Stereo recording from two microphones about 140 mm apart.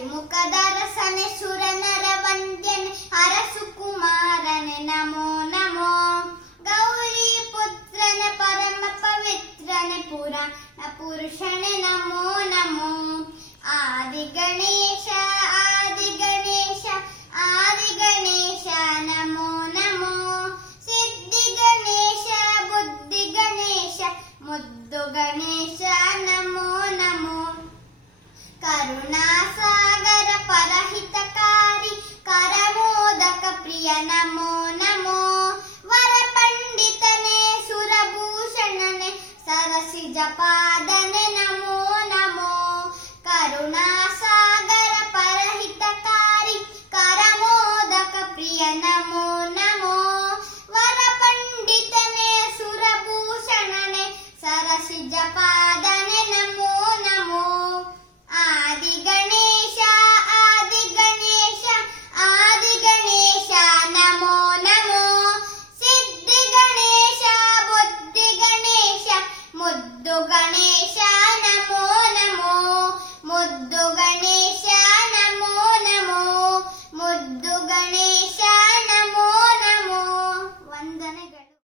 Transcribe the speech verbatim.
ಮುಖದ ರಸನೆ ಸುರನರ ವಂದ್ಯನೆ ಅರಸು ಕುಮಾರನೆ ನಮೋ ನಮೋ ಗೌರಿ ಪುತ್ರನ ಪರಮ ಪವಿತ್ರನೆ ಪುರಾಣ ಪುರುಷನೆ ನಮೋ ನಮೋ ಆದಿ ಗಣೇಶ ಆದಿ ಗಣೇಶ ಆದಿ ಗಣೇಶ ನಮೋ ನಮೋ ಸಿದ್ಧಿ ಗಣೇಶ ಬುದ್ಧಿ ಗಣೇಶ ಮುದ್ದು ಗಣೇಶ ನಮೋ ನಮೋ ಕರುಣಾ ಸಾಗರ ಪರಹಿತಕಾರಿ ಕರಮೋದಕ ಪ್ರಿಯ ನಮೋ ನಮೋ ವರ ಪಂಡಿತನೇ ಸುರಭೂಷಣನೆ ಸರಸಿಜ ಪಾದನೆ ನಮೋ ನಮೋ ಕರುಣಾ ಸಾಗರ ಪರಹಿತಕಾರಿ ಕರಮೋದಕ ಪ್ರಿಯ ನಮೋ ನಮೋ ವರ ಪಂಡಿತನೇ ಸುರಭೂಷಣನೆ ಸರಸಿಜ ಪಾದನೆ ನಮೋ ನಮೋ ಆದಿ ಗಣೇಶ ಆದಿ ಗಣೇಶ ಆದಿ ಗಣೇಶ ನಮೋ ನಮೋ ಸಿದ್ಧಿ ಗಣೇಶ ಬುದ್ಧಿ ಗಣೇಶ ಮುದ್ದು ಗಣೇಶ ನಮೋ ನಮೋ ಮುದ್ದು ಗಣೇಶ ನಮೋ ನಮೋ ಮುದ್ದು ಗಣೇಶ ನಮೋ ನಮೋ ವಂದನೆಗಳು.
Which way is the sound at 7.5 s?
20° left (ahead or behind).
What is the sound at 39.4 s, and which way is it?
Child singing, 20° left (ahead or behind).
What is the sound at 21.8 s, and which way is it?
Child singing, 20° left (ahead or behind).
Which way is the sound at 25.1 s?
20° left (ahead or behind).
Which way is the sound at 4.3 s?
20° left (ahead or behind).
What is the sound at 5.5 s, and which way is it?
Music, 20° left (ahead or behind).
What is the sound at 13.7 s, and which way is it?
Child singing, 20° left (ahead or behind).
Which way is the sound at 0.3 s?
20° left (ahead or behind).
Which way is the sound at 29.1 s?
20° left (ahead or behind).